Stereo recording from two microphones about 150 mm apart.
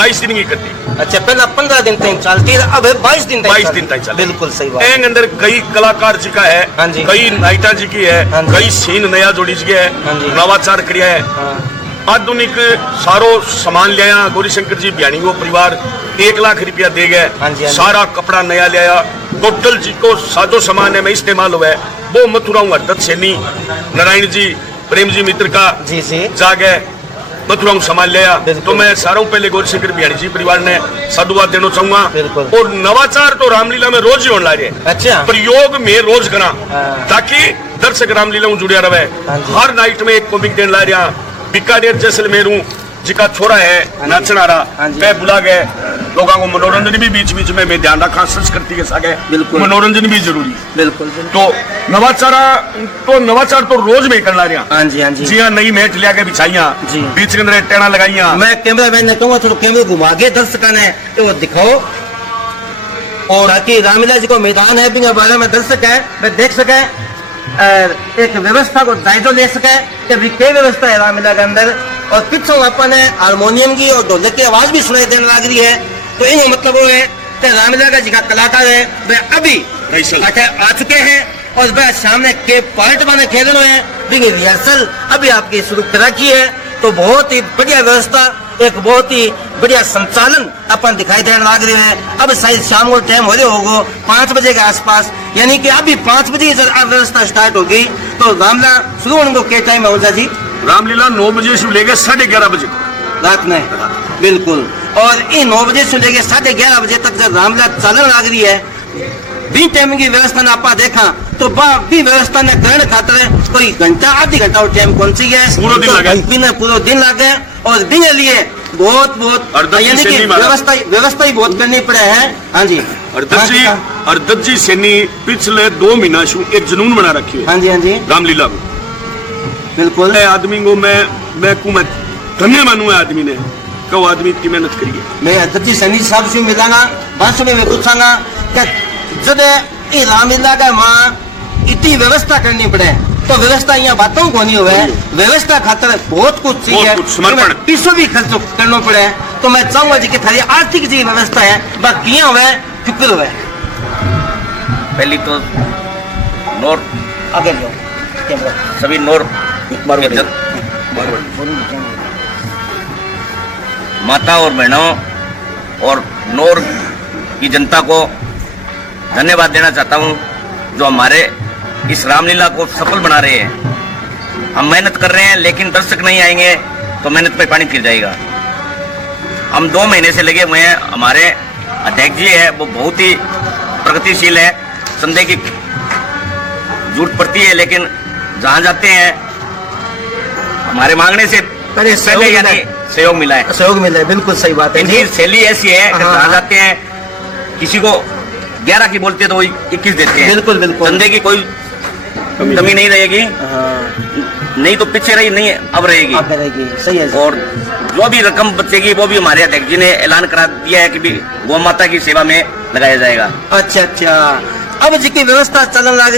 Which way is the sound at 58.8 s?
30° left (ahead or behind).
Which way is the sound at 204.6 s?
10° left (ahead or behind).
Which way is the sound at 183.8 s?
5° left (ahead or behind).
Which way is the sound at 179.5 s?
10° left (ahead or behind).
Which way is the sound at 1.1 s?
15° right (ahead or behind).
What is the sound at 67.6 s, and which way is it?
A man's voice, 5° left (ahead or behind).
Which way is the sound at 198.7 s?
10° left (ahead or behind).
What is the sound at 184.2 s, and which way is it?
A man's voice, 5° left (ahead or behind).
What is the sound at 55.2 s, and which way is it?
A man's voice, centre (ahead or behind).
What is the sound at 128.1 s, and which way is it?
A man's voice, 10° right (ahead or behind).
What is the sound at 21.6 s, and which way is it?
A man's voice, centre (ahead or behind).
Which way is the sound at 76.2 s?
65° left (ahead or behind).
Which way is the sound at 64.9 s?
30° left (ahead or behind).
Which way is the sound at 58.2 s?
15° left (ahead or behind).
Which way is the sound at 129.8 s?
20° right (ahead or behind).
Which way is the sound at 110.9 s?
25° right (ahead or behind).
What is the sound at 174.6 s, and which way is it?
A man's voice, 10° left (ahead or behind).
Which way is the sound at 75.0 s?
55° left (ahead or behind).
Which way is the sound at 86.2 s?
35° right (ahead or behind).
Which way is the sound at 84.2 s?
30° left (ahead or behind).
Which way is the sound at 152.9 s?
15° right (ahead or behind).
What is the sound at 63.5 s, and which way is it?
A man's voice, 60° left (ahead or behind).